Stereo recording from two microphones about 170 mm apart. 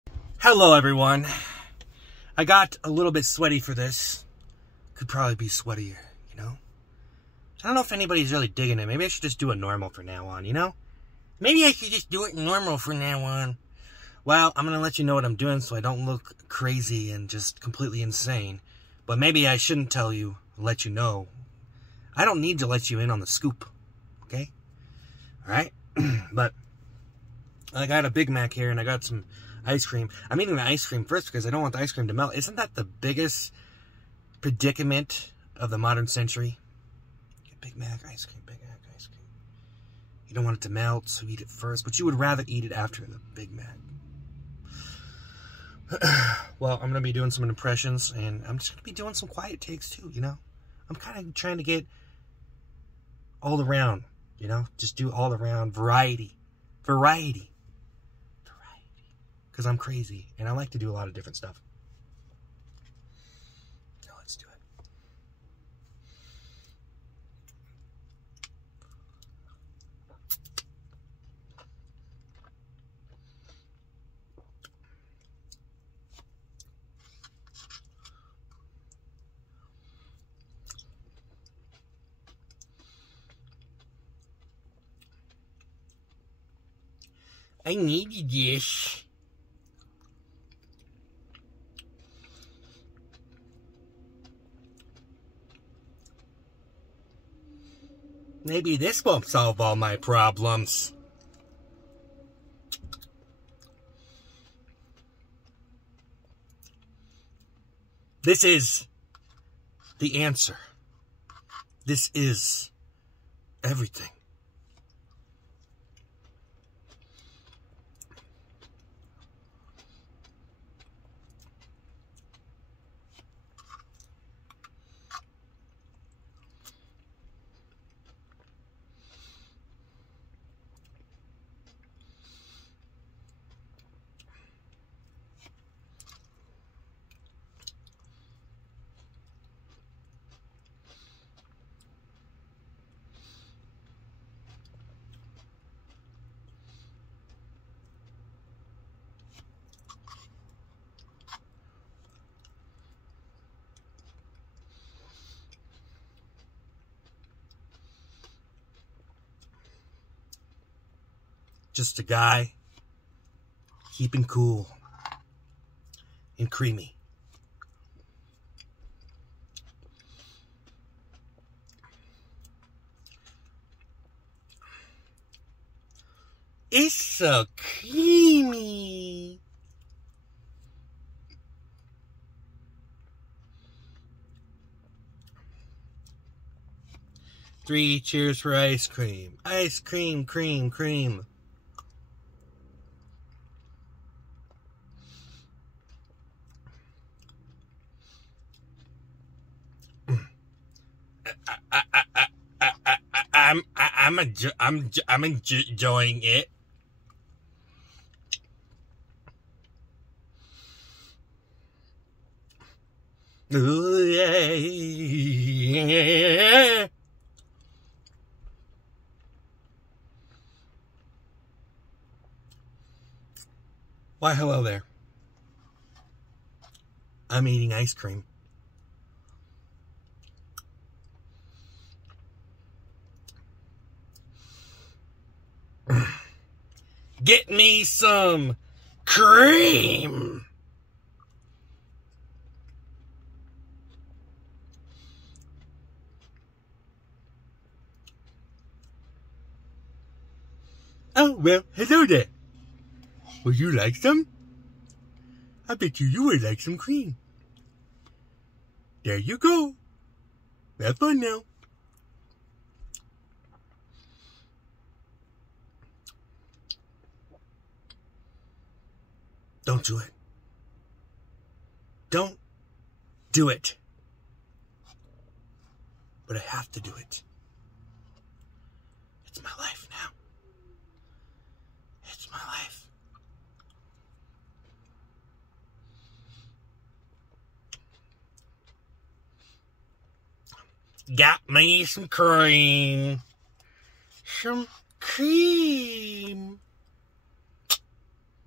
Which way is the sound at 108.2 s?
15° right (ahead or behind).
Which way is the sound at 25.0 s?
15° right (ahead or behind).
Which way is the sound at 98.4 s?
15° right (ahead or behind).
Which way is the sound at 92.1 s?
20° right (ahead or behind).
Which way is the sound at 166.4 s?
15° right (ahead or behind).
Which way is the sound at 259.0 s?
15° right (ahead or behind).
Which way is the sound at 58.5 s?
15° right (ahead or behind).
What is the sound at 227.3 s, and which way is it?
A man's voice, 15° right (ahead or behind).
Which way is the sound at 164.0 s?
15° right (ahead or behind).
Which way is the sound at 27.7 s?
10° right (ahead or behind).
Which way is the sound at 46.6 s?
15° right (ahead or behind).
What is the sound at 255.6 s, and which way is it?
Speech, 15° right (ahead or behind).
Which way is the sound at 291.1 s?
15° right (ahead or behind).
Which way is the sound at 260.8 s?
15° right (ahead or behind).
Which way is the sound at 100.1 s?
10° right (ahead or behind).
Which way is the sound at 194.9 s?
20° right (ahead or behind).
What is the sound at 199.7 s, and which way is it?
Throat clearing, 15° right (ahead or behind).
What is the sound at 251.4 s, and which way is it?
Speech, 10° right (ahead or behind).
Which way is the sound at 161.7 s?
15° right (ahead or behind).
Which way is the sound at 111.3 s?
5° left (ahead or behind).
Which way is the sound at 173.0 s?
15° right (ahead or behind).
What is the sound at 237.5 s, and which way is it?
Speech, 10° right (ahead or behind).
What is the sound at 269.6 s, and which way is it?
Speech, 15° right (ahead or behind).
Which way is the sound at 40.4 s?
15° right (ahead or behind).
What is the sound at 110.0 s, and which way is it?
Speech, 10° right (ahead or behind).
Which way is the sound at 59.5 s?
15° right (ahead or behind).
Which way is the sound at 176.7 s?
15° right (ahead or behind).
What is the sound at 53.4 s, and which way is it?
Speech, 15° right (ahead or behind).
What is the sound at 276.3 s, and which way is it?
Speech, 10° right (ahead or behind).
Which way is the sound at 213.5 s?
15° right (ahead or behind).